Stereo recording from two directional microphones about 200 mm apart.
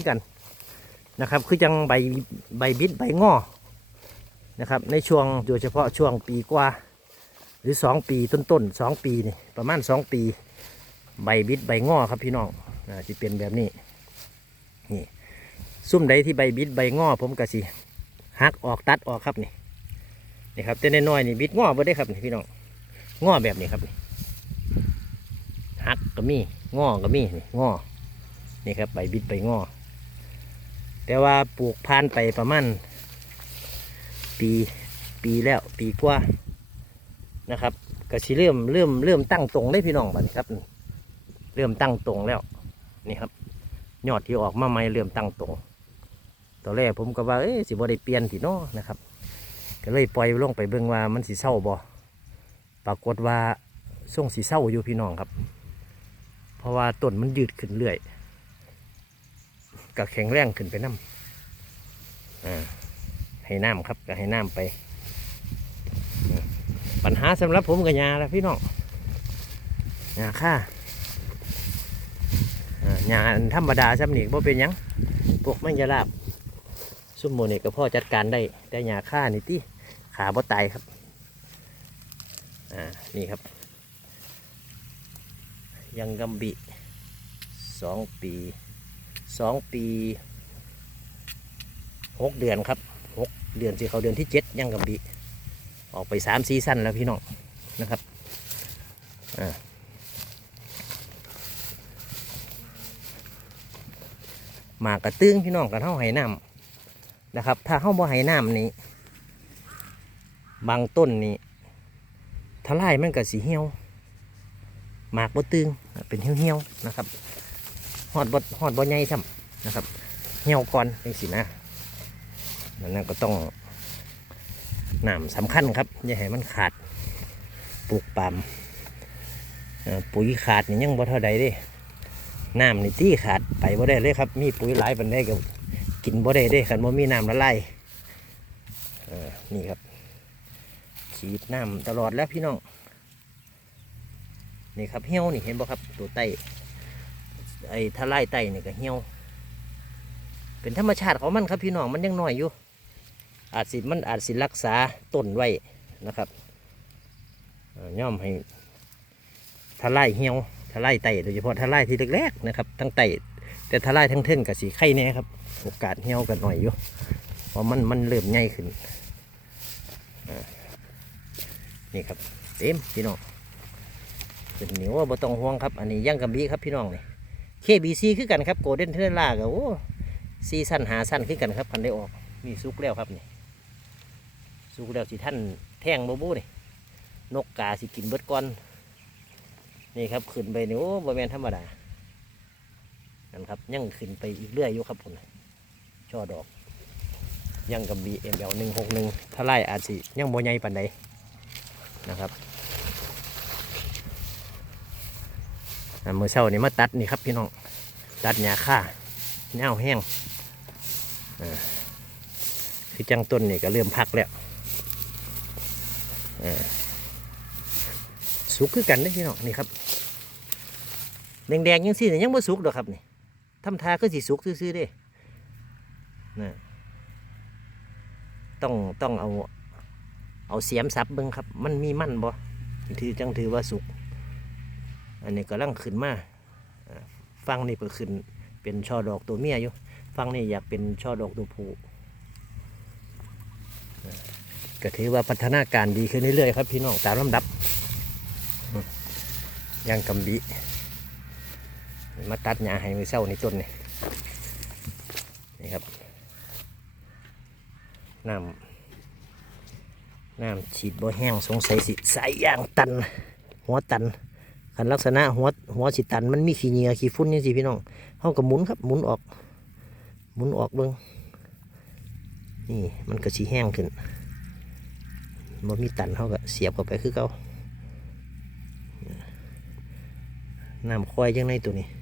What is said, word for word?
กันนะครับคือจังใบใบบิดใบงอนะครับในช่วงโดยเฉพาะช่วงปีกว่าหรือสองปีต้นๆสองปีนี่ประมาณสองปีใบบิดใบงอครับพี่น้องจะเป็นแบบนี้นี่ซุ่มใดที่ใบบิดใบงอผมกะสิหักออกตัดออกครับนี่นี่ครับแต่น้อยๆนี่บิดงอบ่ได้ครับนี่พี่น้องงอแบบนี้ครับนี่หักก็มีงอก็มีนี่งอนี่ครับใบบิดใบงอแต่ว่าปลูกผ่านไปประมาณปีปีแล้วปีกว่านะครับก็สิเริ่มเริ่มเริ่มตั้งตรงได้พี่น้องบัดนี้ครับเริ่มตั้งตรงแล้วนี่ครับยอดที่ออกมาใหม่เริ่มตั้งตรงตอนแรกผมก็ว่าเอ๊ะสิบ่ได้เปลี่ยนสิเนาะนะครับก็เลยปล่อยลงไปเบิ่งว่ามันสิเศร้าบ่ปรากฏว่าส่งสีเศร้าอยู่พี่น้องครับเพราะว่าต้นมันยืดขึ้นเรื่อยก็แข็งแรงขึ้นไปน้ำอ่าให้น้ำครับก็ให้น้ำไปปัญหาสำหรับผมกับยาแล้วพี่น้องยาค่ายาธรรมดาซ้ำนี่บ่เป็นยังพวกมันจะลาบซุ่มโมนี่ก็พ่อจัดการได้แต่ยาค่านี่ที่ขาบ่ตายครับอ่านี่ครับยังกัมบิสองปีสองปีหกเดือนครับหกเดือนสิเขาเดือนที่เจ็ดยังกัมบิออกไปสามซีซั่นแล้วพี่น้องนะครับอ่าหมากกระตื้งพี่น้องกับเท่าไหน้ำนะครับถ้าเข้าบ่ไหน้ำนี้บางต้นนี้ทลายมันกับสีเหี่ยวหมากบ่ตึงเป็นเหี่ยวๆนะครับหอดบ่หอดบ่ใหญ่ซ้ำนะครับเหี่ยวก่อนเป็นสินะนั่นก็ต้องน้ำสำคัญครับอย่าให้มันขาดปลูกปาล์มปุ๋ยขาดนี่ยังบ่เท่าใดเด้น้ำนี่ที่ขาดไปบ่ได้เลยครับมีปุ๋ยหลายปันได้ก็กินบ่ได้เด้คันบ่มีน้ำละลายนี่ครับฉีดน้ำตลอดแล้วพี่น้องนี่ครับเหี่ยวนี่เห็นบ่ครับตัวไตไอ้ทลายไตนี่ก็เหี่ยวเป็นธรรมชาติของมันครับพี่น้องมันยังน้อยอยู่อาจสิมันอาจสิรักษาต้นไว้นะครับย่อมให้ทลายเหี่ยวทลายไตโดยเฉพาะทลายที่เล็กๆนะครับทั้งไตแต่ทลายทั้งเทิงกับสีไข่เนี่ยครับโอกาสเหี่ยวกันหน่อยอยู่เพราะมันมันเริ่มใหญ่ขึ้นนี่ครับเต็มพี่น้องเป็นเหนียวว่าบ่ต้องห่วงครับอันนี้ยังกัมบิครับพี่น้องนี่เคบีซีคือกันครับโกลเด้นเทเลล่ากับโอ้ซีสั้นหาสั้นคือกันครับพันได้ออกมีซุกแล้วครับนี่ซุกแล้วสิท่านแท่งโบบูนี่นกกาสิกินเบิดก้อนนี่ครับขึ้นไปนี่โอ้บะแมนธรรมดานั่นครับยังขึ้นไปอีกเรื่อยอยู่ครับผมช่อดอกยังกัมบิเอ็มแอลหนึ่งหกหนึ่งทลายอาจสิยังโบใหญ่ปานใดนะครับเมื่อเช้านี่มาตัดนี่ครับพี่น้องตัดหญ้าค่าเน่าแห้งคือจังต้นนี่ก็เริ่มพักแล้วสุกคือกันได้พี่น้องนี่ครับแดงๆยังสิยังไม่สุกดอกครับนี่ทำทาก็สิสุกซื่อๆเด้นะต้องต้องเอาเอาเสียมซับเบิ้งครับมันมีมันบ่ถือจังถือว่าสุกอันนี้ก็ลังขึ้นมาฟังนี่เปิดขึ้นเป็นช่อดอกตัวเมียอยู่ฟังนี่อยากเป็นช่อดอกตัวผู้ก็ถือว่าพัฒนาการดีขึ้นเรื่อยๆครับพี่น้องตามลำดับยังกัมบิมาตัดหญ้าให้มือเศร้าในต้นนี่นี่ครับน้ำน้ำฉีดบ่แห้งสงสัยสิสายยางตันหัวตันขันลักษณะหัวหัวสิตันมันมีขี้เหงื่อขี้ฝุ่นนี่สิพี่น้องเขาก็หมุนครับหมุนออกหมุนออกเบิ้งนี่มันก็สีแห้งขึ้นบ่มีตันเขาก็เสียบเข้าไปคือเก่าน้ำควายยังไงตัวนี้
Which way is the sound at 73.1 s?
15° left (ahead or behind).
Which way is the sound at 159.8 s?
10° left (ahead or behind).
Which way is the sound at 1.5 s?
15° left (ahead or behind).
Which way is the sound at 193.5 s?
Centre (ahead or behind).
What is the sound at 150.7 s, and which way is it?
Speech, centre (ahead or behind).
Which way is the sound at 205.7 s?
Centre (ahead or behind).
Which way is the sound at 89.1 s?
5° left (ahead or behind).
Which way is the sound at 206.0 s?
10° left (ahead or behind).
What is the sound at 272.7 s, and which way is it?
Speech, 5° left (ahead or behind).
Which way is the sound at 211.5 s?
10° right (ahead or behind).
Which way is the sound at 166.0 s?
15° left (ahead or behind).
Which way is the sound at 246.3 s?
25° left (ahead or behind).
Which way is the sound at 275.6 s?
5° left (ahead or behind).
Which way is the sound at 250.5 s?
15° left (ahead or behind).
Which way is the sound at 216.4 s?
5° right (ahead or behind).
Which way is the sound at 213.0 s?
Centre (ahead or behind).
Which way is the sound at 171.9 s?
10° left (ahead or behind).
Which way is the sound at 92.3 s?
Centre (ahead or behind).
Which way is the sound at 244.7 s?
Centre (ahead or behind).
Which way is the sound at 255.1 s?
Centre (ahead or behind).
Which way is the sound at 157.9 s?
5° left (ahead or behind).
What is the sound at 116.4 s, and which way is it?
Speech, 15° left (ahead or behind).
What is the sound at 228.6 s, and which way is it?
Speech, centre (ahead or behind).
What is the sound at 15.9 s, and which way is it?
Speech, 15° left (ahead or behind).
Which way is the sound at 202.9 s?
20° right (ahead or behind).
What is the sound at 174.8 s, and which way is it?
Speech, 5° left (ahead or behind).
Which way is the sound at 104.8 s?
15° left (ahead or behind).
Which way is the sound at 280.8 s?
10° left (ahead or behind).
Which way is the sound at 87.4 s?
Centre (ahead or behind).